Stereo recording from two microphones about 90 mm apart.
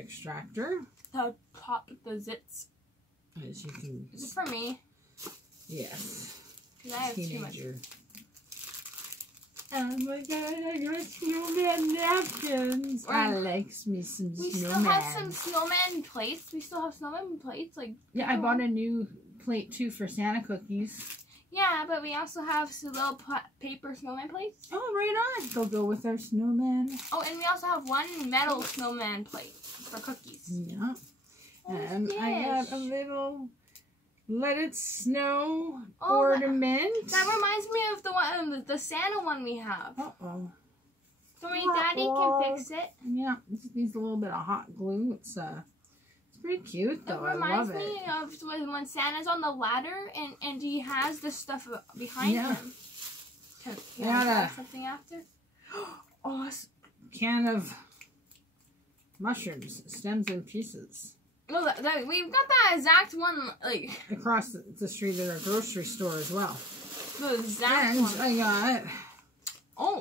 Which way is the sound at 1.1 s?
35° left (ahead or behind).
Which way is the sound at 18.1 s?
20° right (ahead or behind).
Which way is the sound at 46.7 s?
25° right (ahead or behind).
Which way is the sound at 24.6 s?
20° right (ahead or behind).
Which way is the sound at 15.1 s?
30° left (ahead or behind).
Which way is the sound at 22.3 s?
45° left (ahead or behind).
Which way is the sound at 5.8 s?
35° right (ahead or behind).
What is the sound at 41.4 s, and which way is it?
A child's voice, 25° left (ahead or behind).